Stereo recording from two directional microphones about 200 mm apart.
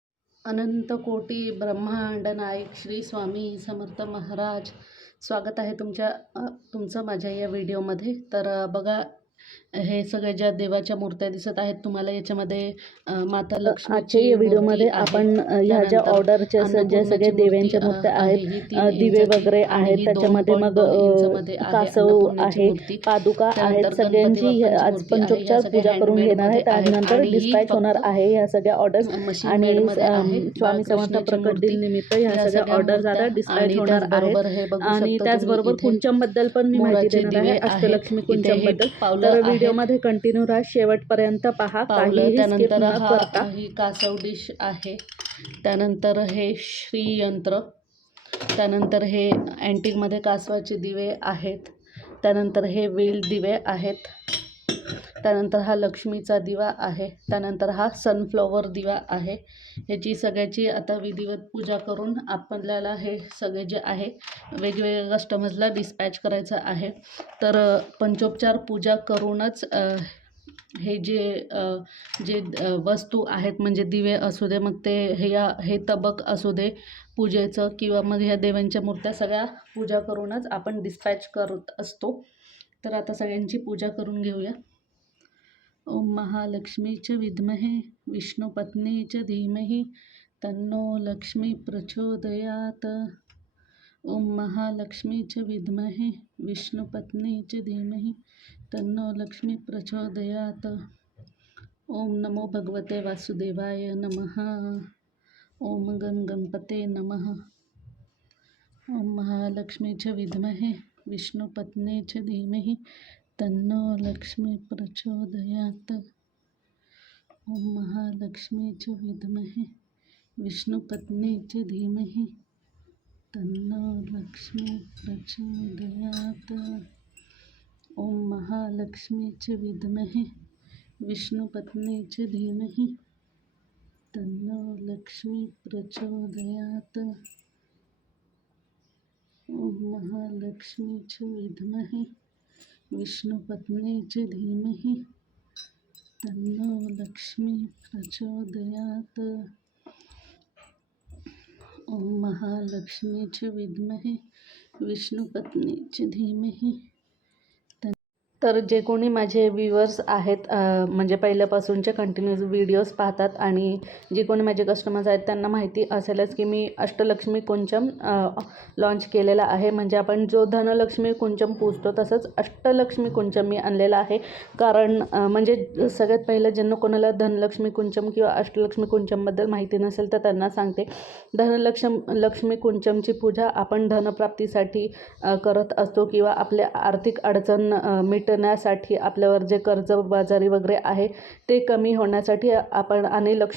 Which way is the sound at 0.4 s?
15° right (ahead or behind).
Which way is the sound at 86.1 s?
55° right (ahead or behind).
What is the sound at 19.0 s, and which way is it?
Speech, 10° right (ahead or behind).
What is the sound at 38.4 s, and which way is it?
Speech, 40° right (ahead or behind).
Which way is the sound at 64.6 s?
35° right (ahead or behind).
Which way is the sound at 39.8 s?
10° right (ahead or behind).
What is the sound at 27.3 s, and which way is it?
Speech, 10° right (ahead or behind).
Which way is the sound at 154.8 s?
55° right (ahead or behind).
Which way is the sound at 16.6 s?
30° right (ahead or behind).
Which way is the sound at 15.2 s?
15° right (ahead or behind).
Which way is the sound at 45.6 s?
40° right (ahead or behind).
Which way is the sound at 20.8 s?
30° right (ahead or behind).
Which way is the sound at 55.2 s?
10° right (ahead or behind).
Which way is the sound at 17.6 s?
25° right (ahead or behind).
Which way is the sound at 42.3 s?
35° right (ahead or behind).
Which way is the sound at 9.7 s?
40° right (ahead or behind).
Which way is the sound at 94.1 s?
55° right (ahead or behind).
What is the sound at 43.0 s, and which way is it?
A woman's voice, 30° right (ahead or behind).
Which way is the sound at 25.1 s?
25° right (ahead or behind).